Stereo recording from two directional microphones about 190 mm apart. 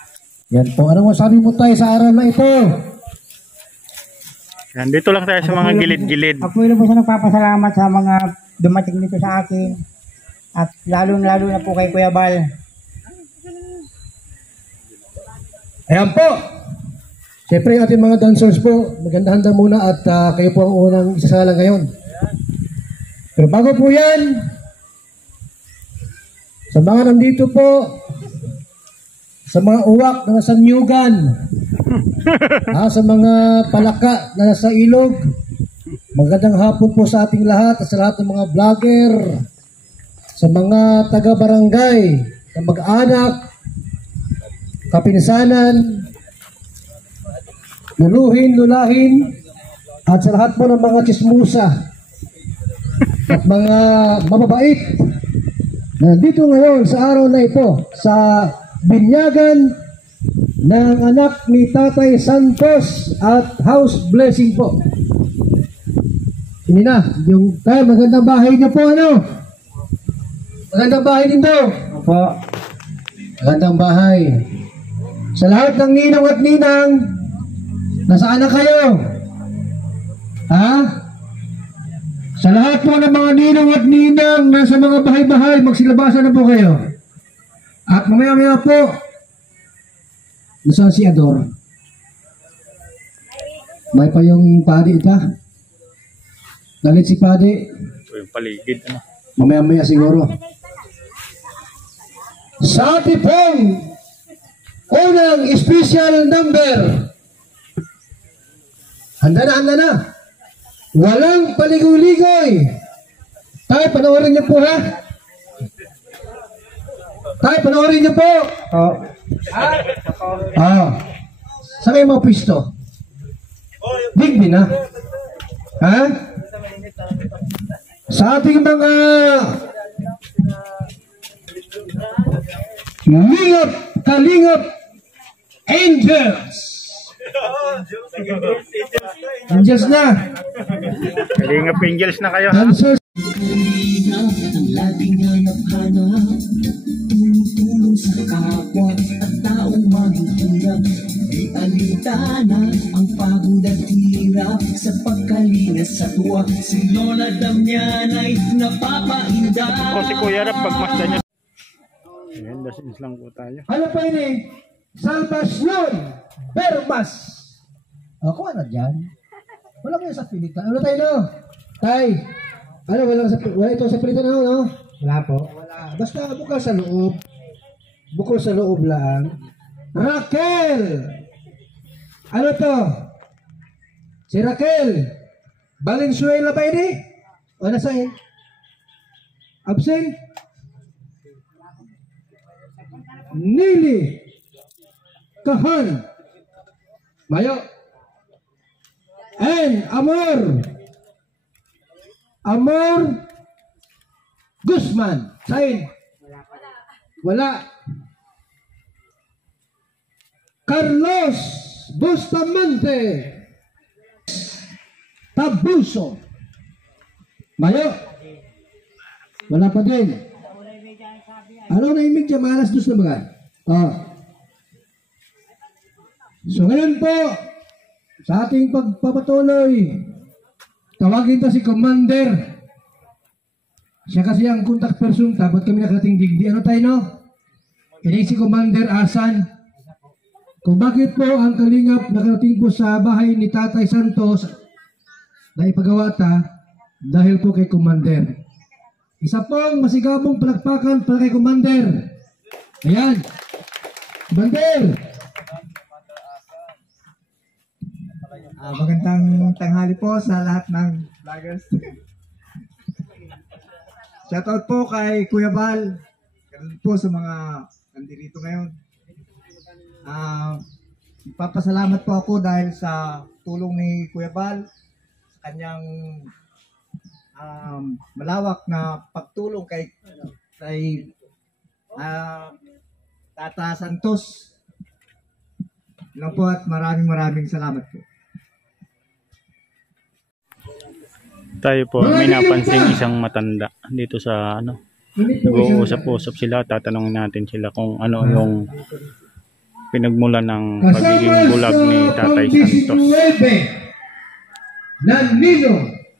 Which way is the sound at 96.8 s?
50° left (ahead or behind).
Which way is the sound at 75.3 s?
Centre (ahead or behind).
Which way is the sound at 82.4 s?
40° left (ahead or behind).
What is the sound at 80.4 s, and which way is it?
Music, 35° left (ahead or behind).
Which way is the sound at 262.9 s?
10° right (ahead or behind).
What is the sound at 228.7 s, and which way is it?
Speech, 15° right (ahead or behind).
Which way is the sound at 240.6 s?
5° right (ahead or behind).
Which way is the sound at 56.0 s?
35° left (ahead or behind).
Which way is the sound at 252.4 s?
35° left (ahead or behind).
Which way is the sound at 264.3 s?
Centre (ahead or behind).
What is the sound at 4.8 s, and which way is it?
Speech, 5° right (ahead or behind).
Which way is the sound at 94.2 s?
50° left (ahead or behind).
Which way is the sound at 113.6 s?
25° right (ahead or behind).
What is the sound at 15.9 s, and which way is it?
A man's voice, 10° left (ahead or behind).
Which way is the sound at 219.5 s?
30° left (ahead or behind).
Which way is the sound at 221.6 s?
35° left (ahead or behind).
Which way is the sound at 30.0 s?
25° left (ahead or behind).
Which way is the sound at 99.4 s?
25° left (ahead or behind).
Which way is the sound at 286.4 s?
5° left (ahead or behind).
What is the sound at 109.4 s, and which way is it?
A man's voice, 60° right (ahead or behind).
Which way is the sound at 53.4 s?
35° left (ahead or behind).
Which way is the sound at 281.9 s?
5° left (ahead or behind).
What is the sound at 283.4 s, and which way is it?
Speech, 5° left (ahead or behind).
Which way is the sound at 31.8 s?
10° right (ahead or behind).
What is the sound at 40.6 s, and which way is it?
A man's voice, 25° left (ahead or behind).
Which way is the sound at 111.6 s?
55° right (ahead or behind).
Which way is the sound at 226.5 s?
10° left (ahead or behind).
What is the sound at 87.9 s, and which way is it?
A man's voice, 55° left (ahead or behind).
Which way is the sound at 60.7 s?
35° left (ahead or behind).